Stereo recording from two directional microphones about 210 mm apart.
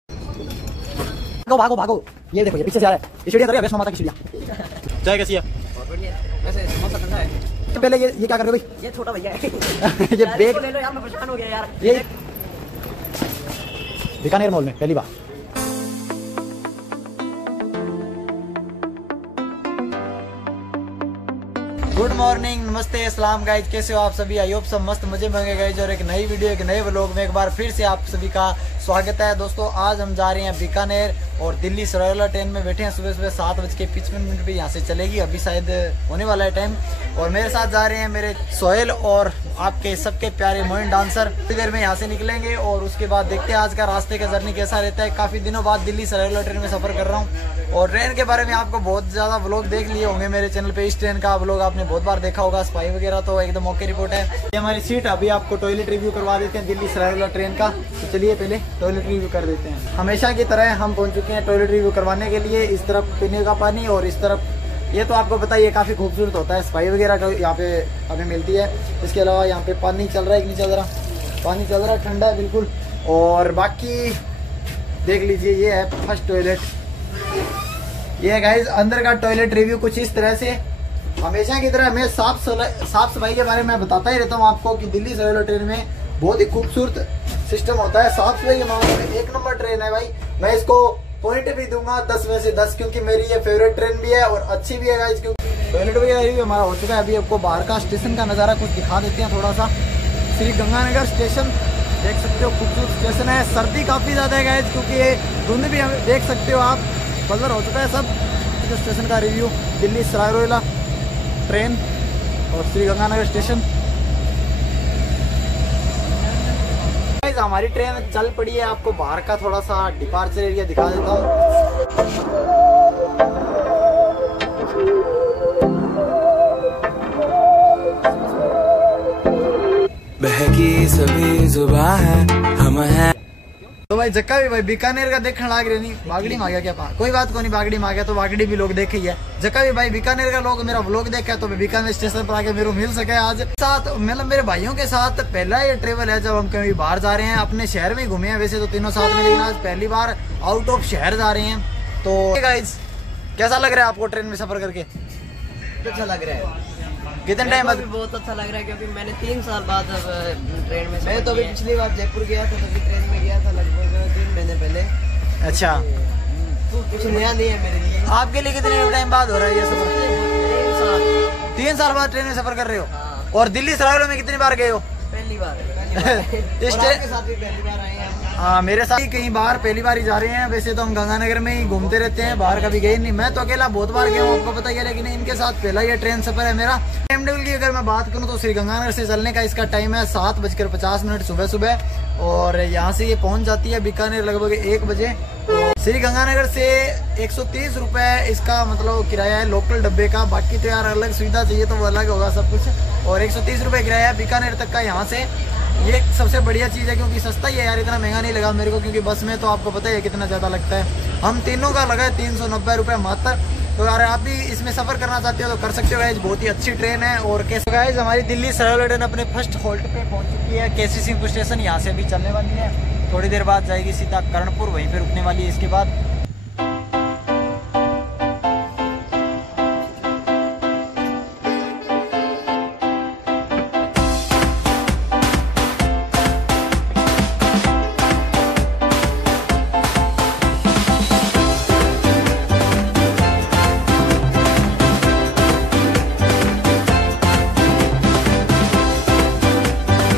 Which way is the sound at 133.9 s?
5° right (ahead or behind).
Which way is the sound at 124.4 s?
Centre (ahead or behind).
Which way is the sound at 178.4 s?
Centre (ahead or behind).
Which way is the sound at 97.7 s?
Centre (ahead or behind).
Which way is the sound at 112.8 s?
5° left (ahead or behind).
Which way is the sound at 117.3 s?
Centre (ahead or behind).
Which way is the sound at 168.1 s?
5° left (ahead or behind).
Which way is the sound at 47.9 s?
5° right (ahead or behind).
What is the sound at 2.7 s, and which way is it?
Speech, 10° right (ahead or behind).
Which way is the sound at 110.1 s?
Centre (ahead or behind).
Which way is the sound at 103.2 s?
Centre (ahead or behind).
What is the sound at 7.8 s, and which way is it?
Speech, 10° left (ahead or behind).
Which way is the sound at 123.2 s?
Centre (ahead or behind).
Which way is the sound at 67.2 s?
Centre (ahead or behind).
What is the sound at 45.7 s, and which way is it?
Speech, 5° right (ahead or behind).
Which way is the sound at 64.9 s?
10° left (ahead or behind).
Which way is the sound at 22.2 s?
5° right (ahead or behind).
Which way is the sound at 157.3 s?
Centre (ahead or behind).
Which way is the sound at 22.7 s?
5° right (ahead or behind).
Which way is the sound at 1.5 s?
5° left (ahead or behind).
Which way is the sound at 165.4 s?
Centre (ahead or behind).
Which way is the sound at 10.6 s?
15° right (ahead or behind).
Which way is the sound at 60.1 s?
5° left (ahead or behind).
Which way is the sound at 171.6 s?
Centre (ahead or behind).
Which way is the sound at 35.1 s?
5° right (ahead or behind).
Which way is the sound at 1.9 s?
30° left (ahead or behind).